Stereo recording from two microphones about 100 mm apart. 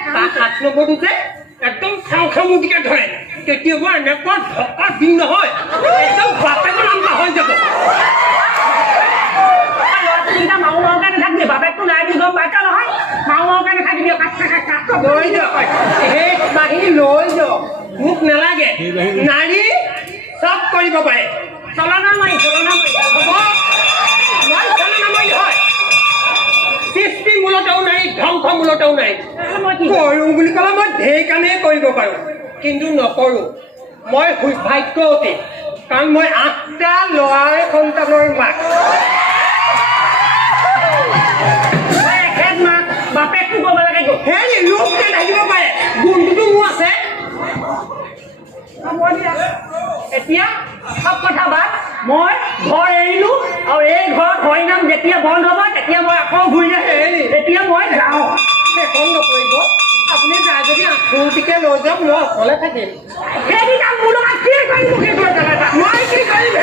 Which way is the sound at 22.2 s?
15° right (ahead or behind).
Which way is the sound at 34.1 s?
15° right (ahead or behind).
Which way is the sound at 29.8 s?
15° right (ahead or behind).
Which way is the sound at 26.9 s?
15° right (ahead or behind).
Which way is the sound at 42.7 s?
20° right (ahead or behind).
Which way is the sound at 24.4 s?
15° right (ahead or behind).